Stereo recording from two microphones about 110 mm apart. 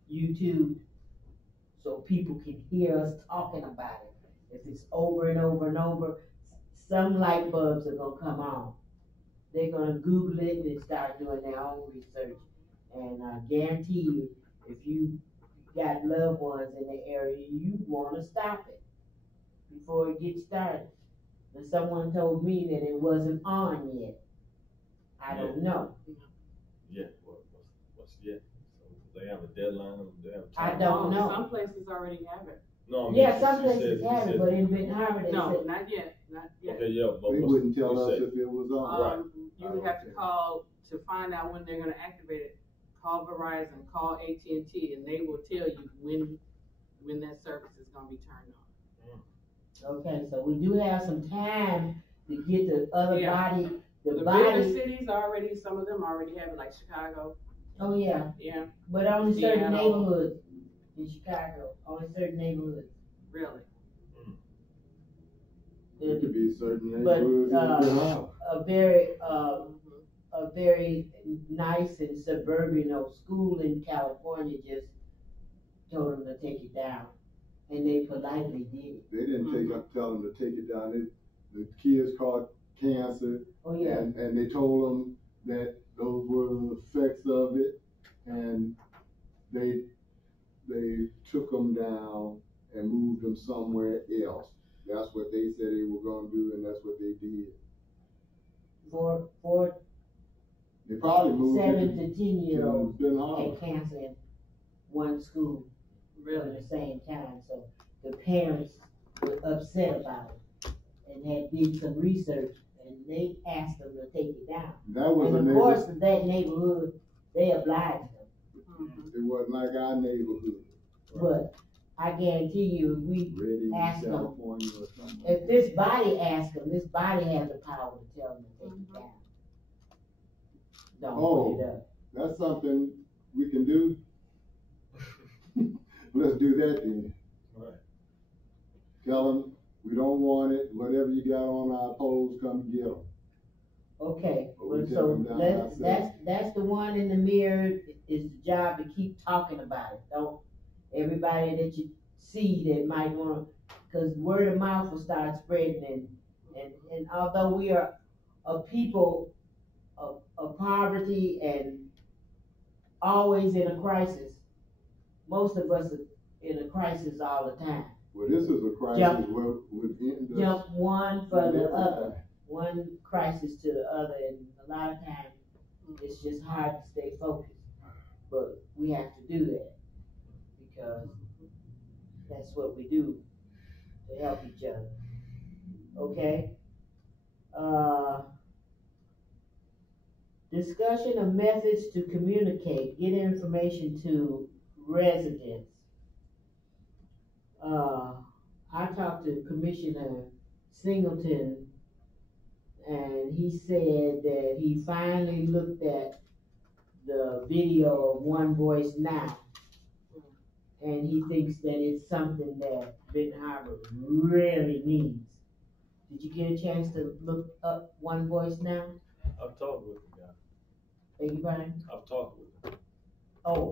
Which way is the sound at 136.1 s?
45° right (ahead or behind).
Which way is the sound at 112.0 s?
35° right (ahead or behind).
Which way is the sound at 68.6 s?
50° right (ahead or behind).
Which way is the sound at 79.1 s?
45° right (ahead or behind).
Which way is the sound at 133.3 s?
50° right (ahead or behind).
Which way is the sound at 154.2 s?
40° right (ahead or behind).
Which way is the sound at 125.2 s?
30° right (ahead or behind).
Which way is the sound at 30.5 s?
45° right (ahead or behind).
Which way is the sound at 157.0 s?
45° right (ahead or behind).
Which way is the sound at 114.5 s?
40° right (ahead or behind).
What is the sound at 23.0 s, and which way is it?
A woman's voice, 35° right (ahead or behind).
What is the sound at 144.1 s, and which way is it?
Speech, 40° right (ahead or behind).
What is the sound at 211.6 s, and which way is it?
Speech, 45° right (ahead or behind).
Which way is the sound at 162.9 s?
40° right (ahead or behind).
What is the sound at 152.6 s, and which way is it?
Speech, 40° right (ahead or behind).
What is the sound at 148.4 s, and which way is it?
Speech, 40° right (ahead or behind).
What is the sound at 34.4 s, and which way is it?
A woman's voice, 35° right (ahead or behind).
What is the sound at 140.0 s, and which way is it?
Speech, 40° right (ahead or behind).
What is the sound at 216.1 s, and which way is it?
Speech, 45° right (ahead or behind).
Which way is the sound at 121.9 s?
35° right (ahead or behind).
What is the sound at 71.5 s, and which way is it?
A woman's voice, 45° right (ahead or behind).